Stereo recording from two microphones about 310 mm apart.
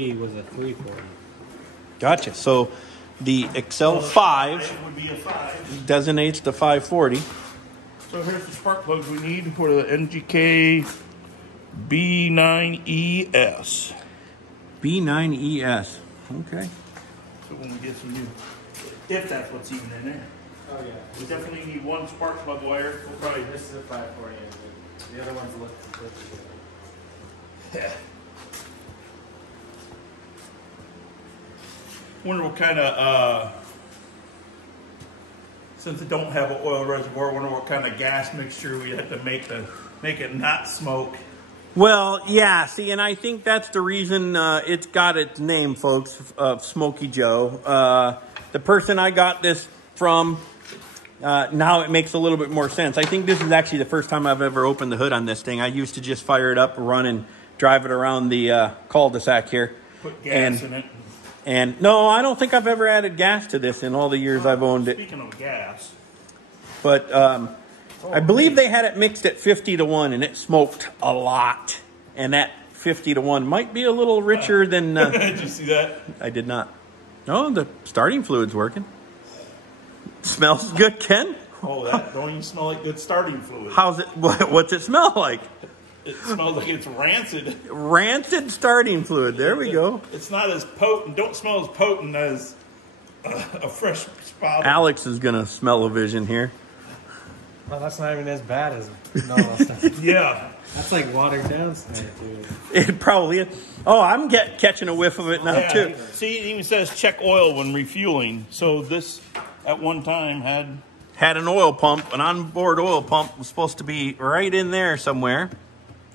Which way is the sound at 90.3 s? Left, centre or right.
Centre.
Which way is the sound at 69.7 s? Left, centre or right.
Centre.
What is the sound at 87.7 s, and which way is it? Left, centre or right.
Speech, centre.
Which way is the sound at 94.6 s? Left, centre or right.
Centre.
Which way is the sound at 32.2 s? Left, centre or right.
Left.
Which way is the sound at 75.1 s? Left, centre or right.
Left.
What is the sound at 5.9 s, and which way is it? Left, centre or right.
A man's voice, centre.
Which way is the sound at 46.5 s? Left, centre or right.
Centre.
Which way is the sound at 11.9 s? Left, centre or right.
Left.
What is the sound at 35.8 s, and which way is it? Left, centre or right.
A man's voice, centre.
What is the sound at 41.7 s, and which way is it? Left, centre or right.
A man's voice, centre.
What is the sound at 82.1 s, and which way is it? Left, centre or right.
Speech, centre.